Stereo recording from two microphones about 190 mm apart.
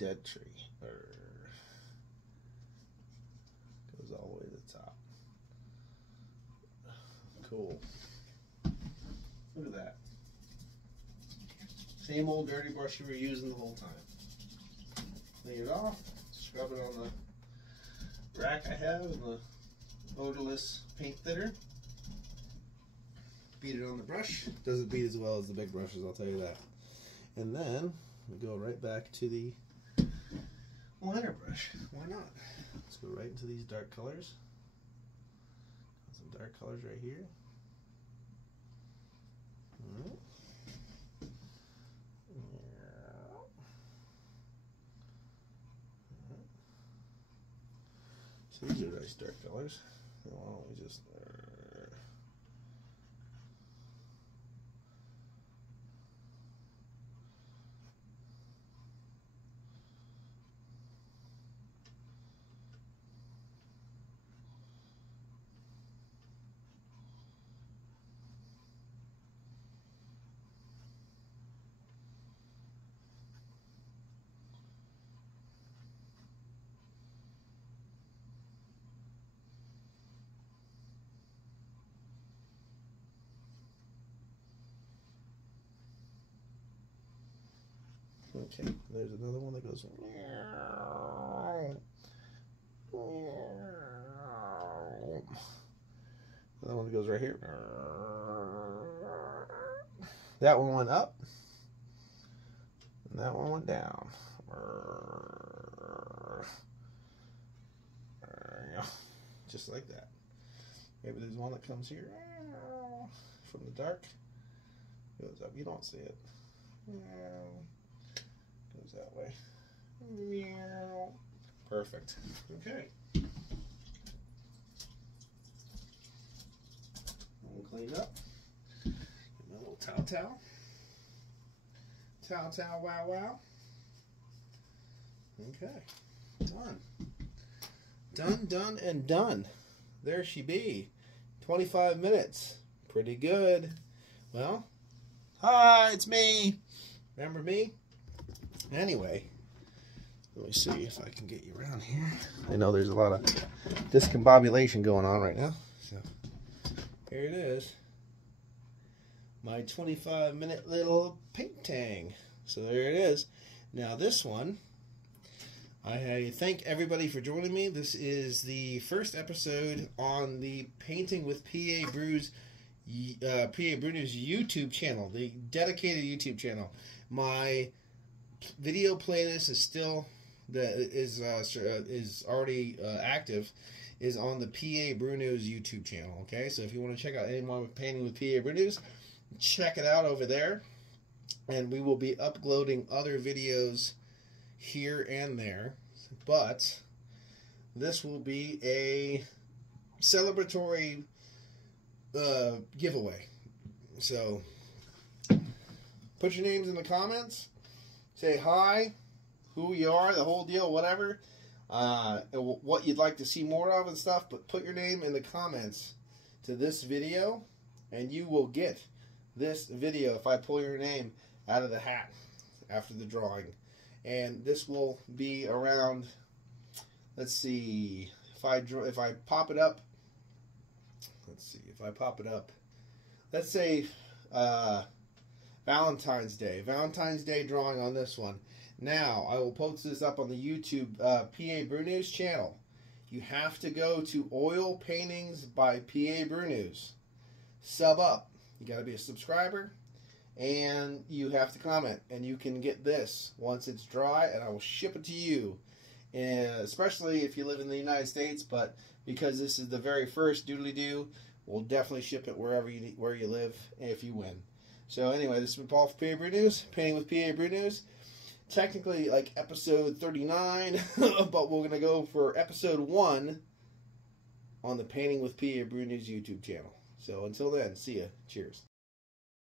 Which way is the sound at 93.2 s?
35° right (ahead or behind).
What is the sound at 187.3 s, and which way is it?
Speech, 35° right (ahead or behind).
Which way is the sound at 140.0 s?
40° right (ahead or behind).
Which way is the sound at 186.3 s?
45° right (ahead or behind).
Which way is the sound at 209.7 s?
40° right (ahead or behind).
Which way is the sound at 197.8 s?
40° right (ahead or behind).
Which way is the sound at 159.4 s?
40° right (ahead or behind).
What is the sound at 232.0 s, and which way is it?
Speech, 45° right (ahead or behind).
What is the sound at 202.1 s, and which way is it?
Speech, 50° right (ahead or behind).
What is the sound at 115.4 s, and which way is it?
Speech, 40° right (ahead or behind).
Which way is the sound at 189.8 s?
45° right (ahead or behind).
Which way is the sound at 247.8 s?
45° right (ahead or behind).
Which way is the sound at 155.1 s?
30° right (ahead or behind).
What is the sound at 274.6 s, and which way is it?
Speech, 40° right (ahead or behind).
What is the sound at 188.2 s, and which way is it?
Speech, 50° right (ahead or behind).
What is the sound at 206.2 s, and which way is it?
Speech, 40° right (ahead or behind).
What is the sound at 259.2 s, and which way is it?
Speech, 40° right (ahead or behind).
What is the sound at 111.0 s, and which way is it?
Speech, 40° right (ahead or behind).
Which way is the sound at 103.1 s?
30° right (ahead or behind).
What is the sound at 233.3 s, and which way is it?
Speech, 40° right (ahead or behind).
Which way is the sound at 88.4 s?
40° right (ahead or behind).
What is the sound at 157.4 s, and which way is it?
Speech, 40° right (ahead or behind).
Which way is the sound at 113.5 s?
45° right (ahead or behind).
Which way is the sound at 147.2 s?
45° right (ahead or behind).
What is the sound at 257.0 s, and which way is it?
Speech, 40° right (ahead or behind).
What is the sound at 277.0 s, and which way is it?
Speech, 40° right (ahead or behind).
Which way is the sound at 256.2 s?
40° right (ahead or behind).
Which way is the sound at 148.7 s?
40° right (ahead or behind).